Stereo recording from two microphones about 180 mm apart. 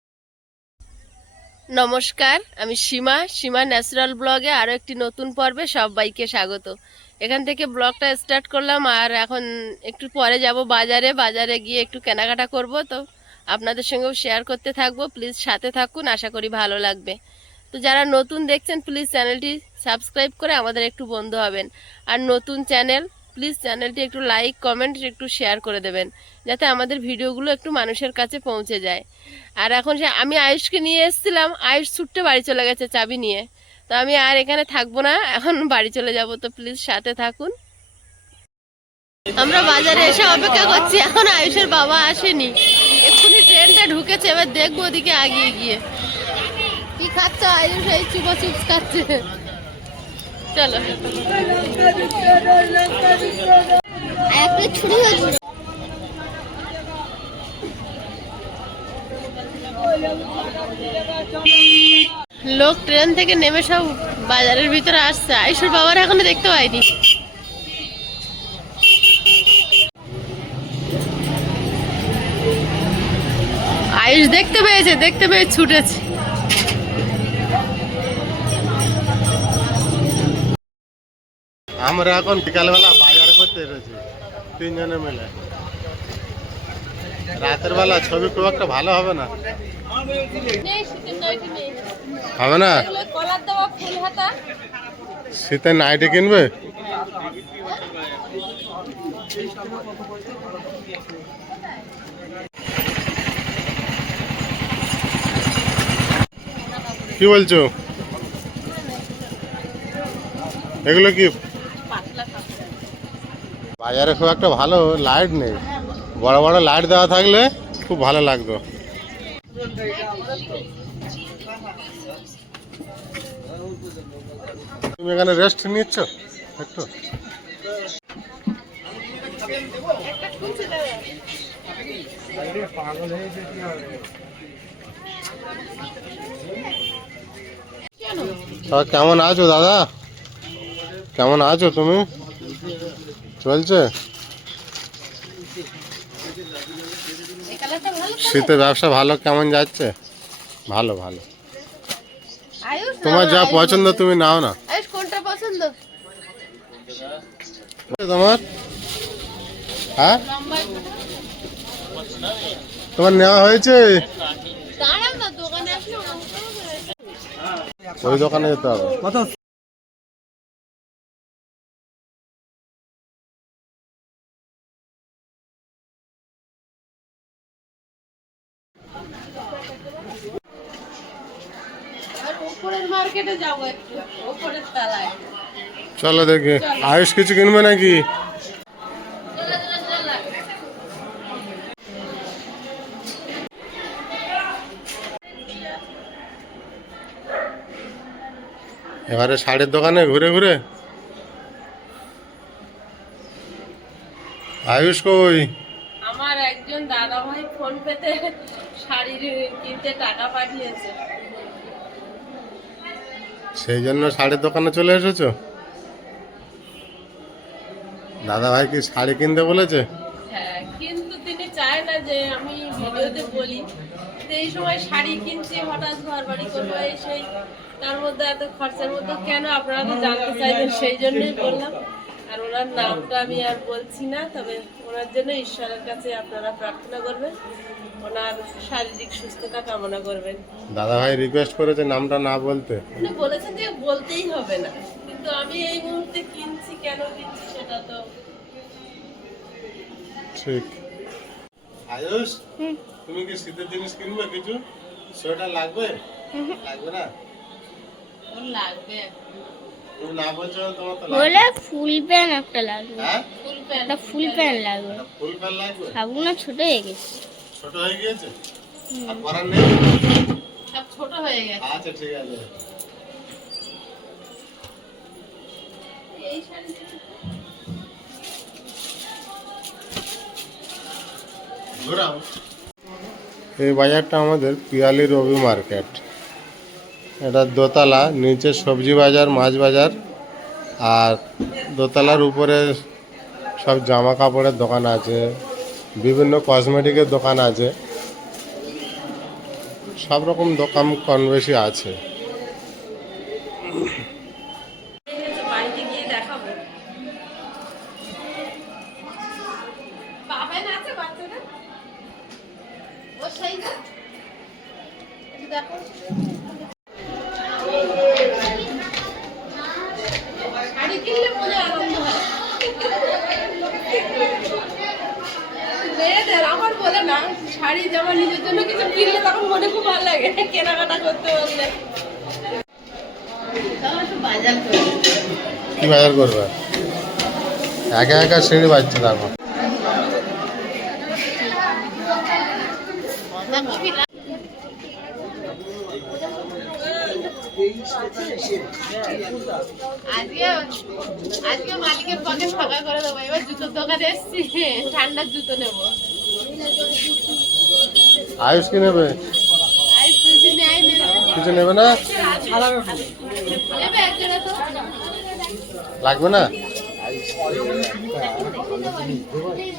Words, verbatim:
নমস্কার, আমি সীমা সীমা ন্যাচারাল ব্লগে আরও একটি নতুন পর্বে সবাইকে স্বাগত। এখান থেকে ব্লগটা স্টার্ট করলাম, আর এখন একটু পরে যাব বাজারে। বাজারে গিয়ে একটু কেনাকাটা করব, তো আপনাদের সঙ্গেও শেয়ার করতে থাকবো। প্লিজ সাথে থাকুন, আশা করি ভালো লাগবে। তো যারা নতুন দেখছেন প্লিজ চ্যানেলটি সাবস্ক্রাইব করে আমাদের একটু বন্ধু হবেন। আর নতুন চ্যানেল প্লিজ চ্যানেলটি একটু লাইক কমেন্ট একটু শেয়ার করে দেবেন, যাতে আমাদের ভিডিওগুলো একটু মানুষের কাছে পৌঁছে যায়। আর এখন সে আমি আয়ুষকে নিয়ে এসেছিলাম, আয়ুষ ছুটতে বাড়ি চলে গেছে চাবি নিয়ে। তো আমি আর এখানে থাকবো না, এখন বাড়ি চলে যাব। তো প্লিজ সাথে থাকুন। আমরা বাজারে এসে অপেক্ষা করছি, এখন আয়ুষের বাবা আসেনি। এক্ষুনি ট্রেনটা ঢুকেছে, এবার দেখবো ওদিকে আগিয়ে গিয়ে কি খাচ্ছে। আয়ুষ এই চুপা চিপস খাচ্ছে। চলো একটা ছুরি হয়েছে। লোক ট্রেন থেকে নেমে সব বাজারের ভিতরে আসছে। আয়ুষের বাবার এখনো দেখতে পাইনি। আয়ুষ দেখতে পেয়েছে, দেখতে পেয়ে ছুটেছে। আমরা এখন বিকালবেলা বাজার করতে এসেছি তিনজনে মিলে। রাতের বেলা ছবি খুব একটা ভালো হবে না, হবে না। শীতের নাইটি কিনবে? কি বলছো? এগুলো কি? বাজারে খুব একটা ভালো লাইট নেই, বড় বড় লাইট দেওয়া থাকলে খুব ভালো লাগতো। তুমি এখানে রেস্ট নিচ্ছ একটু? কেমন আছো দাদা? কেমন আছো তুমি? চলছে? শীতের ব্যবসা ভালো? কেমন যাচ্ছে? ভালো ভালো। তোমার যা পছন্দ তুমি নাও না। কোনটা পছন্দ তোমার? হ্যাঁ, তোমার নেওয়া হয়েছে? ওই দোকানে যেতে হবে। চলো দেখে। আয়ুষ কিছু কিনবে নাকি? এবারে শাড়ির দোকানে ঘুরে ঘুরে আয়ুষ কই? আমার একজন দাদা ভাই ফোন পেতে শাড়ি কিনতে টাকা পাঠিয়েছে, সেই জন্য শাড়ির দোকানে চলে এসেছো? দাদা ভাই কি শাড়ি কিনতে বলেছে? হ্যাঁ, কিন্তু তিনি চায় না যে আমি ভিডিওতে বলি। এই সময় শাড়ি কিনছি, হঠাৎ ঘর বাড়ি করবো, এই সেই তার মধ্যে এত খরচার মধ্যে কেন আপনারা তো জানতে চাইবেন, সেই জন্যই বললাম। আর ওনার নামটা আমি আর বলছি না, তবে ওনার জন্য ঈশ্বরের কাছে আপনারা প্রার্থনা করবেন, ওনার শারীরিক সুস্থতা কামনা করবেন। দাদা ভাই রিকোয়েস্ট করেছে নামটা না বলতে, উনি বলেছেন যে বলতেই হবে না, কিন্তু আমি এই মুহূর্তে কিনছি, কেন কিনছি সেটা তো ঠিক। আয়ুষ, তুমি কি শীতের জিনিস কিনবে? কিছু সোয়েটার লাগবে? লাগবে না? লাগবে। তুমি না বলছো, তোমার তো লাগবে। ফুল প্যান্ট একটা লাগবে। হ্যাঁ, ফুল প্যান্ট, একটা ফুল প্যান্ট লাগবে। ফুল প্যান্ট লাগবে? সাবুনা ছোট হয়ে গেছে। ছোট হয়ে গেছে? আর পরার নেই? সব ছোট হয়ে গেছে। আচ্ছা ঠিক আছে। এই শাড়ি ঘোরাও। এই বাজারটা আমাদের পিয়ালি রবি মার্কেট, এটা দোতলা, নিচে সবজি বাজার, মাছ বাজার, আর দোতলার উপরে সব জামা কাপড়ের দোকান আছে, বিভিন্ন কসমেটিকের দোকান আছে, সব রকম দোকান কম বেশি আছে। আমার বলে না, শাড়ি জামা নিজের জন্য কিছু কিনলে তখন মনে খুব ভালো লাগে কেনাকাটা করতে বললে। কি বাজার করবে? একা একা সিঁড়ি বাজছে। তারপর আজকে মালিকের পকেট ফাঁকা করে দেবো। এবার জুতোর দোকানে এসছি, ঠান্ডার জুতো নেবো। আয়ুষ কি নেবে? কিছু নেবে না? লাগবে না?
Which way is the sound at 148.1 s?
5° left (ahead or behind).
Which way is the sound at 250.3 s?
15° left (ahead or behind).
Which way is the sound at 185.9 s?
5° left (ahead or behind).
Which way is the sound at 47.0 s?
20° right (ahead or behind).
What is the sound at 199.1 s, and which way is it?
A man's voice, 5° left (ahead or behind).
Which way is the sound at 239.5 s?
5° left (ahead or behind).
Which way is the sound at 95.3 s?
10° left (ahead or behind).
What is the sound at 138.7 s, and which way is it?
Speech, 15° left (ahead or behind).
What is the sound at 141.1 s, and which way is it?
Speech, 15° left (ahead or behind).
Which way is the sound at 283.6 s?
10° left (ahead or behind).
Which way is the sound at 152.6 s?
Centre (ahead or behind).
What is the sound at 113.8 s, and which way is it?
Speech, 10° left (ahead or behind).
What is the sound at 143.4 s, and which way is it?
Speech, 20° left (ahead or behind).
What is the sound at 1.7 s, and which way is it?
Speech, centre (ahead or behind).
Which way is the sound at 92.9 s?
25° left (ahead or behind).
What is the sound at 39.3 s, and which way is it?
Speech, 5° right (ahead or behind).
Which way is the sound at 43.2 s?
5° left (ahead or behind).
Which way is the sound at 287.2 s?
Centre (ahead or behind).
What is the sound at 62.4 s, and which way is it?
A woman's voice, 5° left (ahead or behind).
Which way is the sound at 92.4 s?
5° left (ahead or behind).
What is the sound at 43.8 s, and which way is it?
Speech, 5° right (ahead or behind).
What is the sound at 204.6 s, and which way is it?
A man's voice, centre (ahead or behind).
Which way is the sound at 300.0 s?
5° left (ahead or behind).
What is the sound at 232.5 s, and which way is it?
A woman's voice, 5° left (ahead or behind).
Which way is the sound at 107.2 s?
Centre (ahead or behind).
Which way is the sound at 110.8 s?
5° left (ahead or behind).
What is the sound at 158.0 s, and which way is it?
Speech, 10° left (ahead or behind).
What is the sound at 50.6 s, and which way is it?
Speech, 10° right (ahead or behind).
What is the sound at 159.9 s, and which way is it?
Speech, 20° left (ahead or behind).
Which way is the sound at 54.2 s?
50° left (ahead or behind).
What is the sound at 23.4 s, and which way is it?
Speech, 5° right (ahead or behind).